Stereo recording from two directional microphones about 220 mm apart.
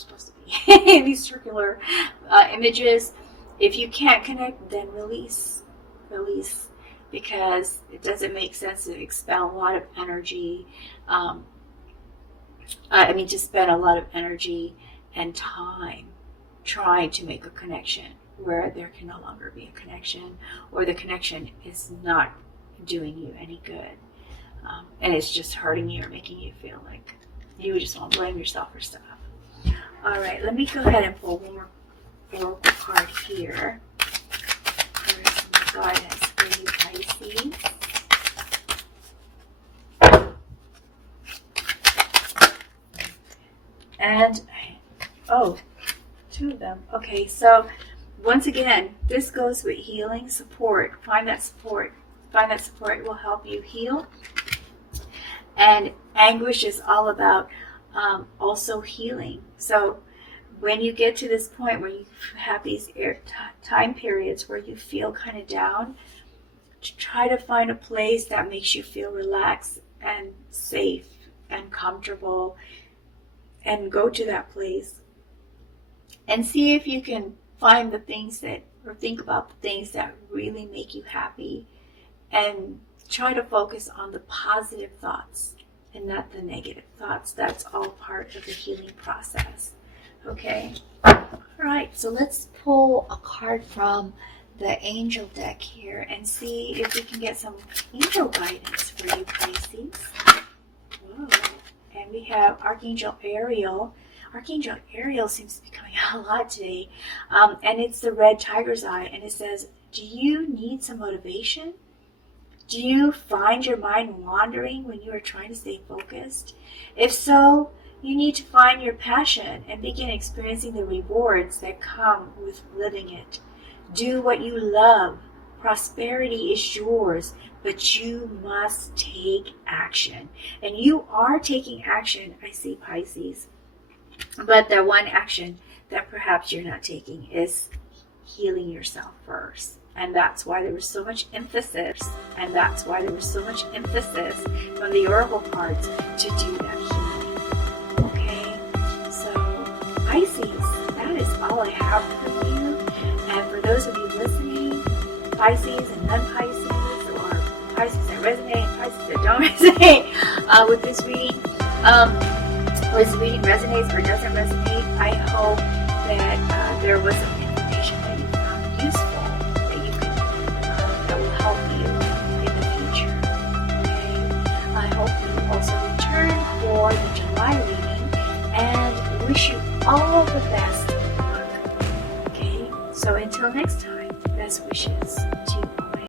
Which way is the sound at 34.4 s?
5° right (ahead or behind).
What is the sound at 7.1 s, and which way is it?
A woman's voice, 25° right (ahead or behind).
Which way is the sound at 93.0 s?
25° right (ahead or behind).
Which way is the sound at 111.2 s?
25° right (ahead or behind).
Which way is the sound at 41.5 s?
5° right (ahead or behind).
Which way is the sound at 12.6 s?
25° right (ahead or behind).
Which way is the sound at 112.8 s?
25° right (ahead or behind).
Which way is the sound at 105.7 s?
30° right (ahead or behind).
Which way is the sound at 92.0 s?
25° right (ahead or behind).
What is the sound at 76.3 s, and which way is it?
A woman's voice, 30° right (ahead or behind).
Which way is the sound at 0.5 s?
25° right (ahead or behind).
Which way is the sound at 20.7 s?
25° right (ahead or behind).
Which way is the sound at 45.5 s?
5° right (ahead or behind).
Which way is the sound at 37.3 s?
5° right (ahead or behind).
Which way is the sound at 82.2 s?
25° right (ahead or behind).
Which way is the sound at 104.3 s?
25° right (ahead or behind).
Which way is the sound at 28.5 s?
20° right (ahead or behind).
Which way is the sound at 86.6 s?
25° right (ahead or behind).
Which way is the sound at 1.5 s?
25° right (ahead or behind).